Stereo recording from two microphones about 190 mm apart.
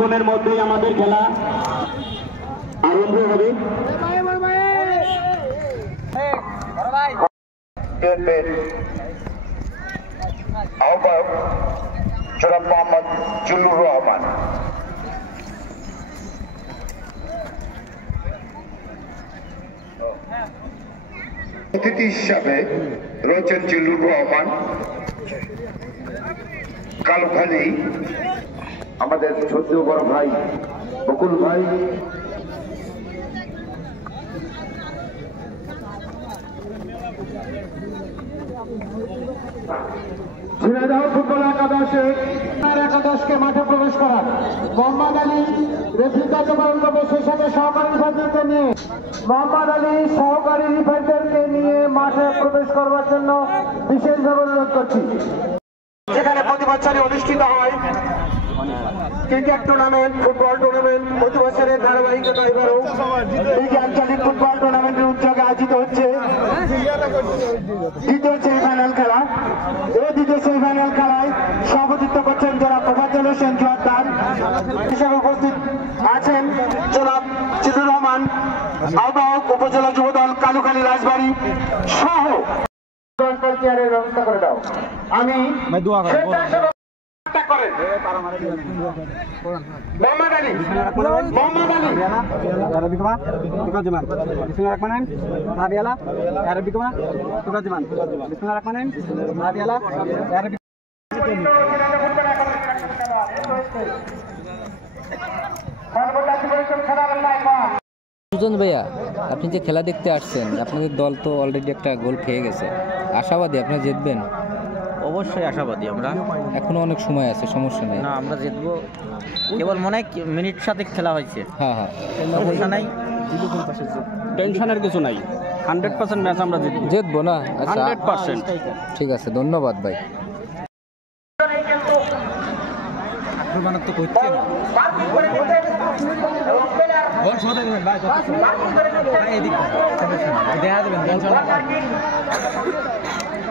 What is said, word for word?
কিছুক্ষণের মধ্যেই আমাদের খেলা আরম্ভ হবে। আহ্বায়ক জনাব মোহাম্মদ জুল্লুর রহমান। অতিথি হিসাবে রয়েছেন জুল্লুর রহমান কালুখালী, আমাদের শ্রদ্ধেয় বড় ভাই বকুল ভাই, ঝিনাইদহ ফুটবল একাদশে একাদশকে মাঠে প্রবেশ করার মোহাম্মদ আলী রেফারিকে বক্তব্য সেই সাথে সহকারী রেফারিদেরকে নিয়ে মোহাম্মদ আলী সহকারী রেফারিদেরকে নিয়ে মাঠে প্রবেশ করবার জন্য বিশেষভাবে অনুরোধ করছি। যেখানে প্রতি বছরই অনুষ্ঠিত হয় ক্রিকেট টুর্নামেন্ট, ফুটবল টুর্নামেন্ট, প্রতি বছরের ধারাবাহিকতা এবারও এই আঞ্চলিক ফুটবল টুর্নামেন্টের উদ্যোগে আয়োজিত হচ্ছে দ্বিতীয় সেমিফাইনাল খেলা। এই দ্বিতীয় সেমিফাইনাল খেলায় সভাপতিত্ব করছেন জনাব মোফাজ্জল হোসেন জোয়ারদার, হিসেবে উপস্থিত আছেন জনাব জিল্লুর রহমান আহ্বায়ক উপজেলা যুবদল কালুখালী রাজবাড়ী সহ চেয়ারের ব্যবস্থা করে দাও। আমি Mohammad Ali Mohammad Ali Arabic ma Bismillahirrahmanirrahim Bismillahirrahmanirrahim Rabiala Arabic ma Bismillahirrahmanirrahim Bismillahirrahmanirrahim Rabiala Arabic Sujan ভাইয়া, আপনি যে খেলা দেখতে আসছেন, আপনাদের দল তো অলরেডি একটা গোল খেয়ে গেছে, আশাবাদী আপনারা জিতবেন? অবশ্যই আশাবাদী আমরা, এখনো অনেক সময় আছে, সমস্যা নেই। না, আমরা জিতবো, কেবল মনে হয় মিনিট সাথে খেলা হয়েছে। হ্যাঁ হ্যাঁ, সমস্যা নাই, টেনশনের কিছু নাই, হান্ড্রেড পার্সেন্ট ম্যাচ আমরা জিতবো জিতবো না হান্ড্রেড পার্সেন্ট। ঠিক আছে, ধন্যবাদ ভাই। আক্রমণাত্মক তো করছে না, বল শো দেবেন ভাই, এদিক দেখা দেবেন।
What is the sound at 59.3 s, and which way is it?
A man's voice, 60° left (ahead or behind).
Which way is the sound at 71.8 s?
45° left (ahead or behind).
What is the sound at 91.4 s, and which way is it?
A man's voice, 40° left (ahead or behind).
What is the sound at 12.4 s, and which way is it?
A man's voice, 60° left (ahead or behind).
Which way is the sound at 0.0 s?
35° right (ahead or behind).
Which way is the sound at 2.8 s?
55° right (ahead or behind).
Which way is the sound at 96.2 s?
10° right (ahead or behind).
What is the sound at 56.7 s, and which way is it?
A man's voice, 55° left (ahead or behind).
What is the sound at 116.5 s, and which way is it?
Speech, 40° left (ahead or behind).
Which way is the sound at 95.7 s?
5° left (ahead or behind).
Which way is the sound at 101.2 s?
70° left (ahead or behind).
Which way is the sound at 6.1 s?
25° right (ahead or behind).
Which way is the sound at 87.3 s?
35° left (ahead or behind).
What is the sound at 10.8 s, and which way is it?
Speech, 60° left (ahead or behind).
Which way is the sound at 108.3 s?
25° left (ahead or behind).